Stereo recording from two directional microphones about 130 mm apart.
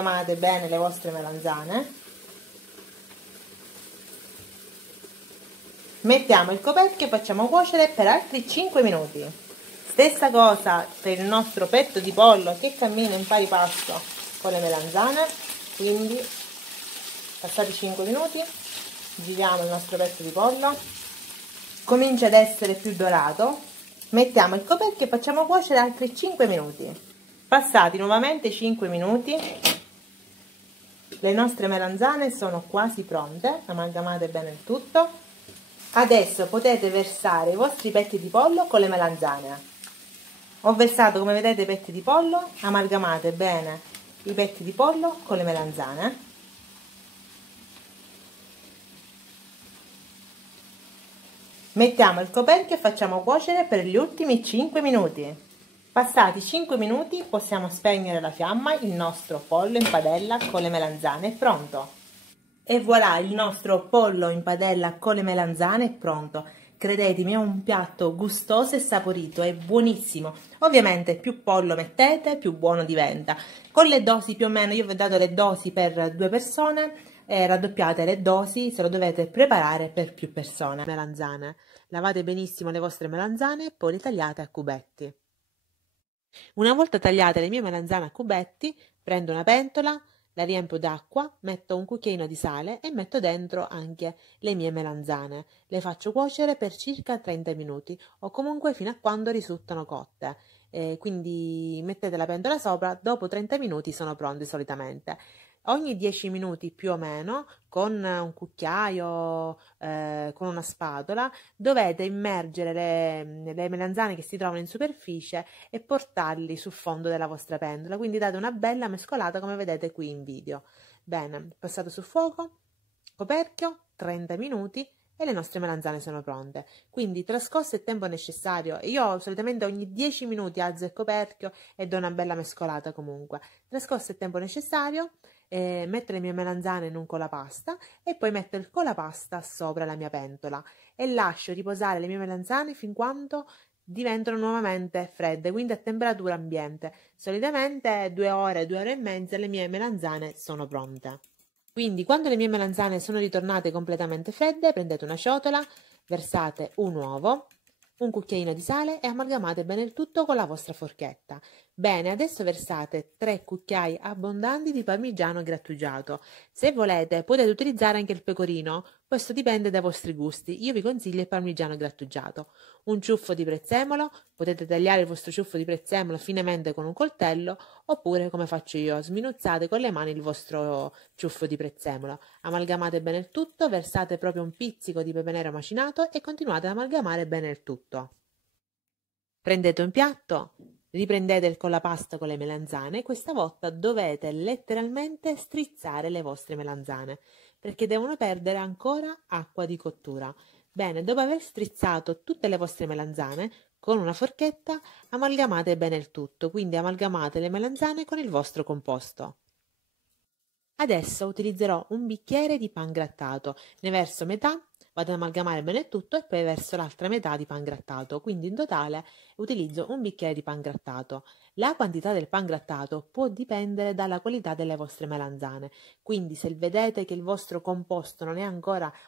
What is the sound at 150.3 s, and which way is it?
Speech, 30° right (ahead or behind).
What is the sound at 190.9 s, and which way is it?
Speech, 50° right (ahead or behind).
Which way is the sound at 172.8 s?
50° right (ahead or behind).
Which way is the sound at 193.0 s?
45° right (ahead or behind).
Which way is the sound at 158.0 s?
30° right (ahead or behind).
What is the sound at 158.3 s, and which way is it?
Speech, 40° right (ahead or behind).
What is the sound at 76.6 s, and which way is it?
Speech, 35° right (ahead or behind).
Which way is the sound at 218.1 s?
35° right (ahead or behind).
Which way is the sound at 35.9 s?
35° right (ahead or behind).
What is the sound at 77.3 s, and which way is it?
Speech, 25° right (ahead or behind).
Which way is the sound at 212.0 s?
50° right (ahead or behind).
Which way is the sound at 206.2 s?
50° right (ahead or behind).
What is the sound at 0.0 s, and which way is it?
Speech, 25° right (ahead or behind).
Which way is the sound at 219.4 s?
30° right (ahead or behind).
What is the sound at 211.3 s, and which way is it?
Speech, 40° right (ahead or behind).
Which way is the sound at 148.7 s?
65° right (ahead or behind).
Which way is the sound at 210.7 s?
55° right (ahead or behind).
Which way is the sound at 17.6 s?
30° right (ahead or behind).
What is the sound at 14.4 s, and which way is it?
Speech, 25° right (ahead or behind).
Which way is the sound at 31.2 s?
25° right (ahead or behind).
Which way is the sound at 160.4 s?
50° right (ahead or behind).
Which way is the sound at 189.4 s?
75° right (ahead or behind).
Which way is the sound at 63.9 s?
25° right (ahead or behind).